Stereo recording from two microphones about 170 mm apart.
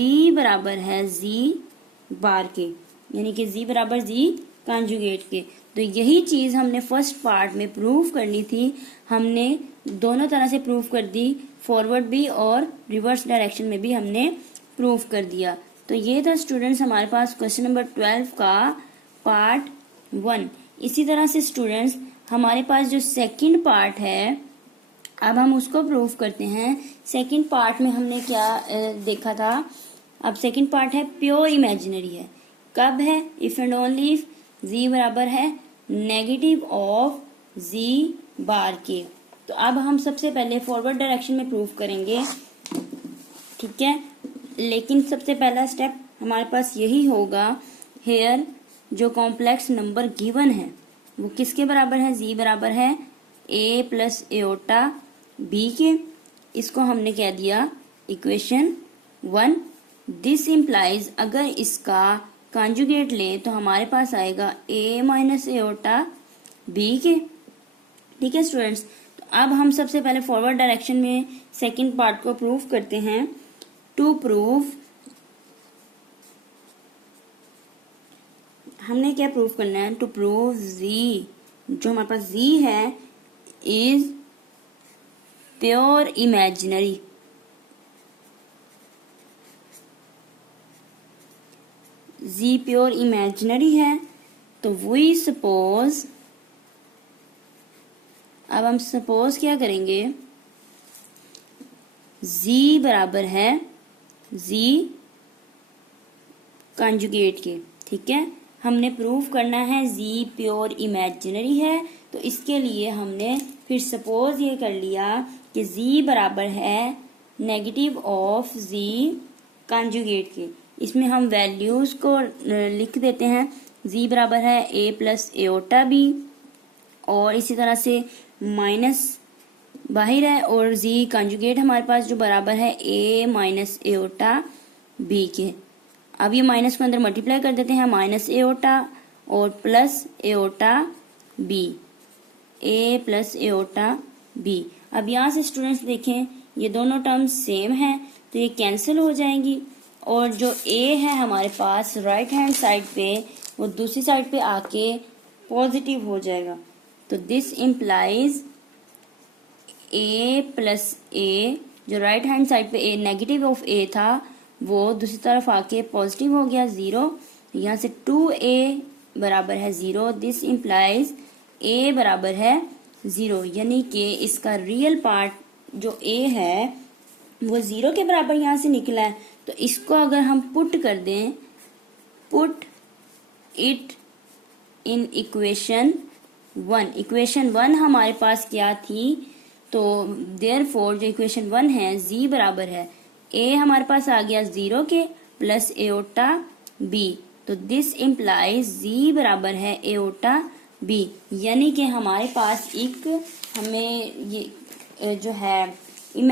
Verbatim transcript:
जी बराबर है जी बार के, यानी कि जी बराबर जी कॉन्जुगेट के। तो यही चीज हमने फर्स्ट पार्ट में प्रूव करनी थी, हमने दोनों तरह से प्रूव कर दी, फॉरवर्ड भी और रिवर्स डायरेक्शन में भी हमने प्रूव कर दिया। तो ये था स्टूडेंट्स हमारे पास क्वेश्चन नंबर ट्वेल्व का पार्ट वन। इसी तरह से स्टूडेंट्स हमारे पास जो सेकंड पार्ट है, अब हम उसको प्रूव करते हैं। सेकंड पार्ट में हमने क्या देखा था, अब सेकंड पार्ट है प्योर इमेजिनरी है। कब है? इफ एंड ओनली इफ जी बराबर है नेगेटिव ऑफ जी बार के। तो अब हम सबसे पहले फॉरवर्ड डायरेक्शन में प्रूव करेंगे, ठीक है। लेकिन सबसे पहला स्टेप हमारे पास यही होगा, हेयर जो कॉम्प्लेक्स नंबर गिवन है वो किसके बराबर है? जी बराबर है ए प्लस एओटा बी के। इसको हमने कह दिया इक्वेशन वन। दिस इम्प्लाइज अगर इसका कॉन्जुगेट ले तो हमारे पास आएगा ए माइनस एओटा बी के, ठीक है स्टूडेंट्स। तो अब हम सबसे पहले फॉरवर्ड डायरेक्शन में सेकंड पार्ट को प्रूव करते हैं। टू प्रूव, हमने क्या प्रूव करना है? टू प्रूव जी, जो हमारे पास जी है is pure imaginary, ji pure imaginary है। तो वी सपोज, अब हम सपोज क्या करेंगे, जी बराबर है जी कॉन्जुगेट के, ठीक है। हमने प्रूव करना है जी प्योर इमेजिनरी है, तो इसके लिए हमने फिर सपोज ये कर लिया कि जी बराबर है नेगेटिव ऑफ जी कॉन्जुगेट के। इसमें हम वैल्यूज को लिख देते हैं। जी बराबर है ए प्लस एओटा बी, और इसी तरह से माइनस बाहर है, और जी कॉन्जुगेट हमारे पास जो बराबर है ए माइनस एओटा बी के। अब ये माइनस को अंदर मल्टीप्लाई कर देते हैं, माइनस एओटा और प्लस एओटा बी, ए प्लस एओटा बी। अब यहाँ से स्टूडेंट्स देखें ये दोनों टर्म्स सेम हैं तो ये कैंसिल हो जाएंगी, और जो ए है हमारे पास राइट हैंड साइड पे वो दूसरी साइड पे आके पॉजिटिव हो जाएगा। तो दिस इम्प्लाइज ए प्लस ए, जो राइट हैंड साइड पे ए नेगेटिव ऑफ ए था वो दूसरी तरफ आके पॉजिटिव हो गया, जीरो। यहाँ से टू ए बराबर है जीरो। दिस इम्प्लाइज ए बराबर है जीरो, यानी कि इसका रियल पार्ट जो ए है वो जीरो के बराबर यहाँ से निकला है। तो इसको अगर हम पुट कर दें, put it in equation one. Equation one हमारे पास क्या थी? तो देयरफॉर जो इक्वेशन वन है जी बराबर है ए हमारे पास आ गया जीरो के प्लस एओटा बी। तो दिस इम्प्लाइज जी बराबर है एओटा बी, यानी कि हमारे पास एक हमें ये जो है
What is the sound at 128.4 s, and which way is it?
A woman's voice, 55° right (ahead or behind).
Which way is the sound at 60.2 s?
65° right (ahead or behind).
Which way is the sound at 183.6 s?
65° right (ahead or behind).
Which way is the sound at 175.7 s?
35° right (ahead or behind).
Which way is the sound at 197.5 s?
60° right (ahead or behind).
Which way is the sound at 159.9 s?
60° right (ahead or behind).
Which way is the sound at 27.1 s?
35° right (ahead or behind).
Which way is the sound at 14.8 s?
65° right (ahead or behind).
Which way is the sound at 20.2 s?
45° right (ahead or behind).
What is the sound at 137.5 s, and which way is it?
A woman's voice, 65° right (ahead or behind).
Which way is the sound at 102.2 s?
65° right (ahead or behind).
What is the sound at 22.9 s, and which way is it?
Speech, 55° right (ahead or behind).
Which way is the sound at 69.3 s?
50° right (ahead or behind).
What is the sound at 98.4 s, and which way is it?
Speech, 65° right (ahead or behind).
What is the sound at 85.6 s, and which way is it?
A woman's voice, 65° right (ahead or behind).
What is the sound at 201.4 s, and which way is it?
Speech, 45° right (ahead or behind).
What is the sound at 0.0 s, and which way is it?
A woman's voice, 70° right (ahead or behind).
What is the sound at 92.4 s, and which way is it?
A woman's voice, 65° right (ahead or behind).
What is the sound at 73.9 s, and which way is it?
A woman's voice, 65° right (ahead or behind).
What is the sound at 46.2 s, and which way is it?
A woman's voice, 45° right (ahead or behind).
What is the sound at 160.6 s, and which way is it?
A woman's voice, 60° right (ahead or behind).